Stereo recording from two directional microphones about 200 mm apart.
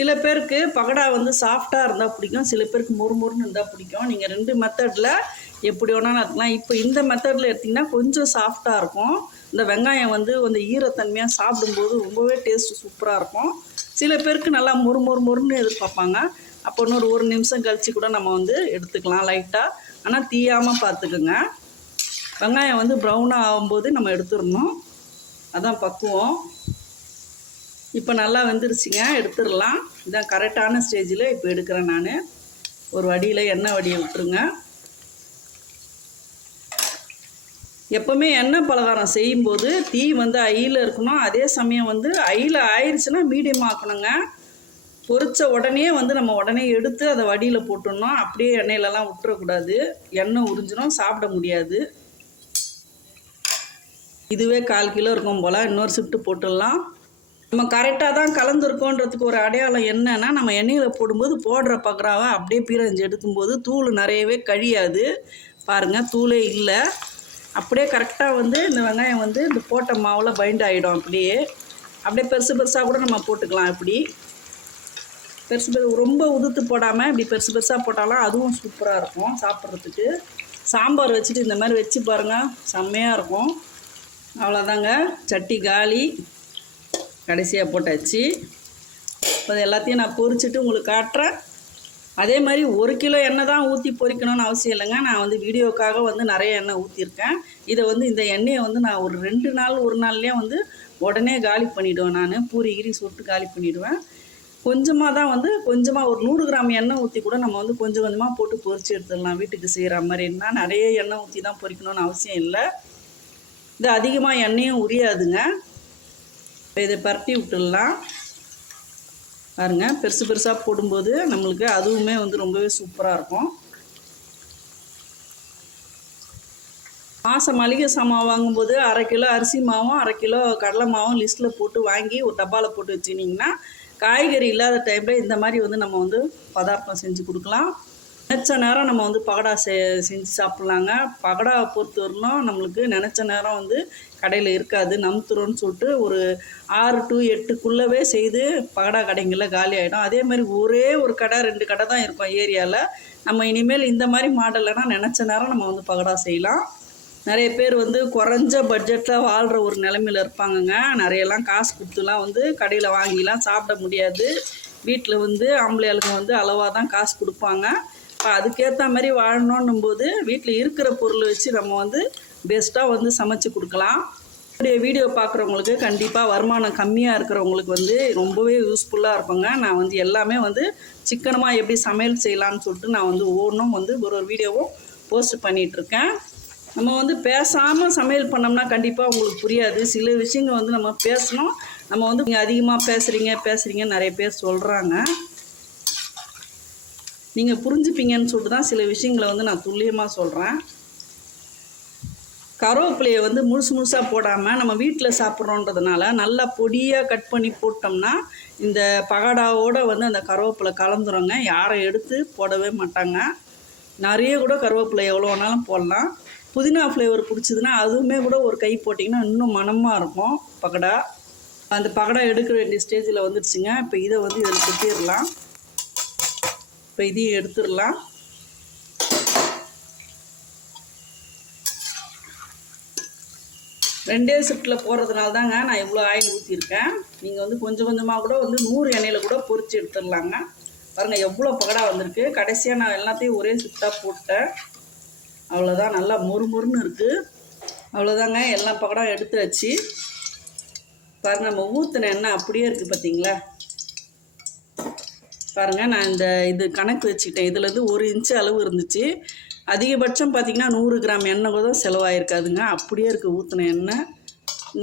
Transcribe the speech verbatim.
சில பேருக்கு பகடா வந்து சாஃப்டாக இருந்தால் பிடிக்கும், சில பேருக்கு மொறு மொறுன்னு இருந்தால் பிடிக்கும். நீங்கள் ரெண்டு மெத்தடில் எப்படி வேணாலும் இருக்கலாம். இப்போ இந்த மெத்தடில் எடுத்திங்கன்னா கொஞ்சம் சாஃப்டாக இருக்கும். இந்த வெங்காயம் வந்து அந்த ஈரத்தன்மையாக சாப்பிடும்போது ரொம்பவே டேஸ்ட்டு சூப்பராக இருக்கும். சில பேருக்கு நல்லா மொறு மொறு மொறுன்னு எதிர்பார்ப்பாங்க. அப்போ இன்னொரு ஒரு நிமிஷம் கழித்து கூட நம்ம வந்து எடுத்துக்கலாம் லைட்டாக. ஆனால் தீயாமல் பார்த்துக்குங்க. வெங்காயம் வந்து ப்ரௌனாக ஆகும்போது நம்ம எடுத்துடணும், அதான் பக்குவம். இப்போ நல்லா வெந்துருச்சுங்க, எடுத்துடலாம். இதான் கரெக்டான ஸ்டேஜில் இப்போ எடுக்கிறேன் நான். ஒரு வடியில் எண்ணெய் வடியை விட்டுருங்க. எப்போவுமே எண்ணெய் பலகாரம் செய்யும்போது தீ வந்து ஐயில் இருக்கணும். அதே சமயம் வந்து ஐயில் ஆயிடுச்சுன்னா மீடியம் ஆக்கணுங்க. பொரிச்ச உடனே வந்து நம்ம உடனே எடுத்து அதை வடியில் போட்டுடணும். அப்படியே எண்ணெயிலலாம் விட்டுறக்கூடாது, எண்ணெய் உறிஞ்சிடும், சாப்பிட முடியாது. இதுவே கால் கிலோ இருக்கும் போல். இன்னொரு ஷிஃப்ட்டு போட்டுடலாம். நம்ம கரெக்டாக தான் கலந்துருக்கோன்றதுக்கு ஒரு அடையாளம் என்னன்னா, நம்ம எண்ணெயில் போடும்போது போடுற பக்கராவை அப்படியே பீரஞ்சு எடுக்கும்போது தூள் நிறையவே கழியாது. பாருங்கள், தூளே இல்லை. அப்படியே கரெக்டாக வந்து இந்த வெங்காயம் வந்து இந்த போட்ட மாவில் பைண்ட் ஆகிடும். அப்படியே அப்படியே பெருசு பெருசாக கூட நம்ம போட்டுக்கலாம். இப்படி பெருசு பெரு ரொம்ப உதுத்து போடாமல் இப்படி பெருசு பெருசாக போட்டாலும் அதுவும் சூப்பராக இருக்கும் சாப்பிட்றதுக்கு. சாம்பார் வச்சுட்டு இந்த மாதிரி வச்சு பாருங்கள், செம்மையாக இருக்கும். அவ்வளோதாங்க, சட்டி காலி. கடைசியாக போட்டாச்சு. இப்போ எல்லாத்தையும் நான் பொரிச்சிட்டு உங்களுக்கு காட்டுறேன். அதே மாதிரி ஒரு கிலோ எண்ணெய் தான் ஊற்றி பொரிக்கணும்னு அவசியம் இல்லைங்க. நான் வந்து வீடியோக்காக வந்து நிறைய எண்ணெய் ஊற்றிருக்கேன். இதை வந்து இந்த எண்ணெயை வந்து நான் ஒரு ரெண்டு நாள் ஒரு நாள்லேயே வந்து உடனே காலி பண்ணிவிடுவேன். நான் பூரி கீரி சுட்டு காலி பண்ணிவிடுவேன். கொஞ்சமாக தான் வந்து கொஞ்சமாக ஒரு நூறு கிராம் எண்ணெய் ஊற்றி கூட நம்ம வந்து கொஞ்சம் கொஞ்சமாக போட்டு பொரித்து எடுத்துடலாம். வீட்டுக்கு செய்கிற மாதிரின்னா நிறைய எண்ணெய் ஊற்றி தான் பொரிக்கணும்னு அவசியம் இல்லை. இது அதிகமாக எண்ணெயும் உரியாதுங்க. இப்போ இதை பரட்டி விட்டுடலாம். பாருங்கள், பெருசு பெருசாக போடும்போது நம்மளுக்கு அதுவுமே வந்து ரொம்பவே சூப்பராக இருக்கும். மாதம் மளிகை சாமான் வாங்கும்போது அரை கிலோ அரிசி மாவும் அரை கிலோ கடலை மாவும் லிஸ்ட்டில் போட்டு வாங்கி ஒரு டப்பாவில் போட்டு வச்சுக்கிட்டிங்கன்னா காய்கறி இல்லாத டைமில் இந்த மாதிரி வந்து நம்ம வந்து பதார்த்தம் செஞ்சு கொடுக்கலாம். நினச்ச நேரம் நம்ம வந்து பகடா செ செஞ்சு சாப்பிட்லாங்க. பகடா பொறுத்தவரையிலும் நம்மளுக்கு நினச்ச நேரம் வந்து கடையில் இருக்காது, நம்புத்துறோன்னு சொல்லிட்டு ஒரு ஆறு டு எட்டுக்குள்ளவே செய்து பகடா கடைங்களில் காலி ஆகிடும். அதே மாதிரி ஒரே ஒரு கடை ரெண்டு கடை தான் இருக்கும் ஏரியாவில். நம்ம இனிமேல் இந்த மாதிரி மாடல்னா நினச்ச நேரம் நம்ம வந்து பகடா செய்யலாம். நிறைய பேர் வந்து குறைஞ்ச பட்ஜெட்டில் வாழ்கிற ஒரு நிலைமையில் இருப்பாங்கங்க. நிறையெல்லாம் காசு கொடுத்துலாம் வந்து கடையில் வாங்கிலாம் சாப்பிட முடியாது. வீட்டில் வந்து ஆம்பளையாளுங்க வந்து அளவாக தான் காசு கொடுப்பாங்க. இப்போ அதுக்கேற்ற மாதிரி வாழணுன்னும் போது வீட்டில் இருக்கிற பொருளை வச்சு நம்ம வந்து பெஸ்ட்டாக வந்து சமைச்சு கொடுக்கலாம். என்னுடைய வீடியோ பார்க்குறவங்களுக்கு கண்டிப்பாக வருமானம் கம்மியாக இருக்கிறவங்களுக்கு வந்து ரொம்பவே யூஸ்ஃபுல்லாக இருப்பாங்க. நான் வந்து எல்லாமே வந்து சிக்கனமாக எப்படி சமையல் செய்யலான்னு சொல்லிட்டு நான் வந்து ஒவ்வொன்றும் வந்து ஒரு ஒரு வீடியோவும் போஸ்ட் பண்ணிகிட்ருக்கேன். நம்ம வந்து பேசாமல் சமையல் பண்ணோம்னா கண்டிப்பாக உங்களுக்கு புரியாது. சில விஷயங்கள் வந்து நம்ம பேசணும். நம்ம வந்து நீங்கள் அதிகமாக பேசுகிறீங்க பேசுகிறீங்கன்னு நிறைய பேர் சொல்கிறாங்க. நீங்கள் புரிஞ்சுப்பீங்கன்னு சொல்லிட்டு தான் சில விஷயங்களை வந்து நான் துல்லியமாக சொல்கிறேன். கருவேப்பிலையை வந்து முழுசு முழுசாக போடாமல் நம்ம வீட்டில் சாப்பிட்றோன்றதுனால நல்லா பொடியாக கட் பண்ணி போட்டோம்னா இந்த பகடாவோடு வந்து அந்த கருவேப்பிலை கலந்துருங்க. யாரும் எடுத்து போடவே மாட்டாங்க. நிறைய கூட கருவேப்பிலை எவ்வளோ வேணாலும் போடலாம். புதினா ஃப்ளேவர் பிடிச்சதுன்னா அதுவுமே கூட ஒரு கை போட்டிங்கன்னா இன்னும் மணமாக இருக்கும் பகடா. அந்த பகடா எடுக்க வேண்டிய ஸ்டேஜில் வந்துடுச்சுங்க. இப்போ இதை வந்து இதில் கொட்டிடலாம். இப்போ இதையும் எடுத்துடலாம். ரெண்டே ஷிஃப்ட்டில் போடுறதுனால தாங்க நான் இவ்வளோ ஆயில் ஊற்றிருக்கேன். நீங்கள் வந்து கொஞ்சம் கொஞ்சமாக கூட வந்து நூறு எண்ணெயில் கூட பொரித்து எடுத்துடலாங்க. பாருங்கள் எவ்வளோ பகடா வந்திருக்கு. கடைசியாக நான் எல்லாத்தையும் ஒரே ஷிஃப்டாக போட்டேன். அவ்வளோதான், நல்லா மொறு மொறுன்னு இருக்குது. அவ்வளோதாங்க, எல்லா பகடா எடுத்து வச்சு பாருங்கள். நம்ம ஊற்றின எண்ணெய் அப்படியே இருக்குது பார்த்தீங்களா. பாருங்கள், நான் இந்த இது கணக்கு வச்சுக்கிட்டேன். இதுலேருந்து ஒரு இன்ச்சு அளவு இருந்துச்சு. அதிகபட்சம் பார்த்திங்கன்னா நூறு கிராம் எண்ணெய் கூட செலவாயிருக்காதுங்க. அப்படியே இருக்குது ஊற்றின எண்ணெய்.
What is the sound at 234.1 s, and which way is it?
Speech, 50° left (ahead or behind).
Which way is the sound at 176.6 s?
50° left (ahead or behind).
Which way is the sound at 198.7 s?
45° left (ahead or behind).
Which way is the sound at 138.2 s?
45° left (ahead or behind).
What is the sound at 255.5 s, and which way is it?
Speech, 45° left (ahead or behind).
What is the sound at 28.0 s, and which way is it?
Speech, 50° left (ahead or behind).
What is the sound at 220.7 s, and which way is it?
Speech, 45° left (ahead or behind).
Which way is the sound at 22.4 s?
50° left (ahead or behind).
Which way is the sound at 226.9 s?
50° left (ahead or behind).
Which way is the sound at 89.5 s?
45° left (ahead or behind).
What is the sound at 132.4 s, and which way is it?
Speech, 45° left (ahead or behind).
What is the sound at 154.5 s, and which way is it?
A man's voice, 45° left (ahead or behind).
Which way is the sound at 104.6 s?
45° left (ahead or behind).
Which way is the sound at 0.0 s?
40° left (ahead or behind).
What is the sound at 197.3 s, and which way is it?
Speech, 50° left (ahead or behind).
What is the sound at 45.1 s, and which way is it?
Speech, 50° left (ahead or behind).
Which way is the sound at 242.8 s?
50° left (ahead or behind).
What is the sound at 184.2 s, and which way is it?
Speech, 45° left (ahead or behind).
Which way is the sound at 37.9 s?
45° left (ahead or behind).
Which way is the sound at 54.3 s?
45° left (ahead or behind).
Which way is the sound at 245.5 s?
45° left (ahead or behind).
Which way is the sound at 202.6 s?
40° left (ahead or behind).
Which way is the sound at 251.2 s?
40° left (ahead or behind).